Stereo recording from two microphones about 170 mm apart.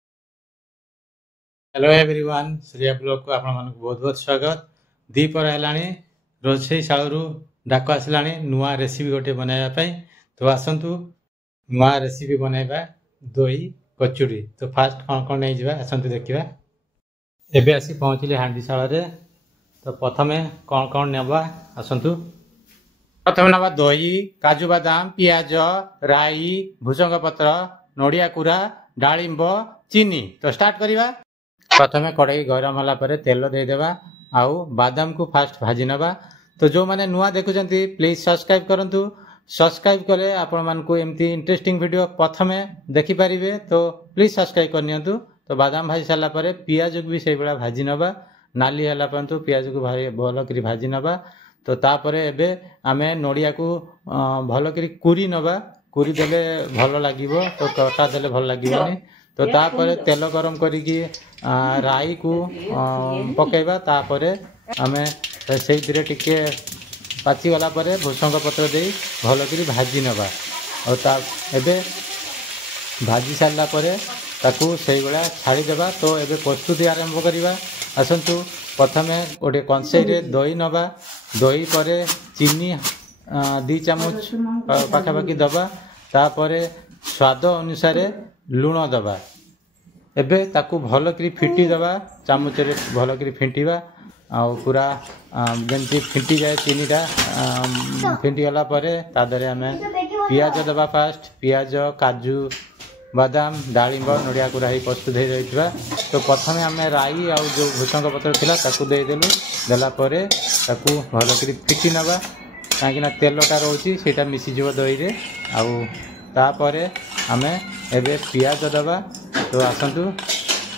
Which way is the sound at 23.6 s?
25° left (ahead or behind).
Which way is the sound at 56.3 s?
25° left (ahead or behind).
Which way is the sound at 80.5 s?
25° left (ahead or behind).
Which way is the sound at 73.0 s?
30° left (ahead or behind).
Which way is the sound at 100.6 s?
25° left (ahead or behind).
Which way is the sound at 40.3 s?
25° left (ahead or behind).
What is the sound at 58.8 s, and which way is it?
Speech, 25° left (ahead or behind).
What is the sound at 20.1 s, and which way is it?
Speech, 10° right (ahead or behind).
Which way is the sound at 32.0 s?
25° left (ahead or behind).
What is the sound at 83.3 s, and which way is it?
A man's voice, 25° left (ahead or behind).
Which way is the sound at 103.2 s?
25° left (ahead or behind).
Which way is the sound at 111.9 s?
20° left (ahead or behind).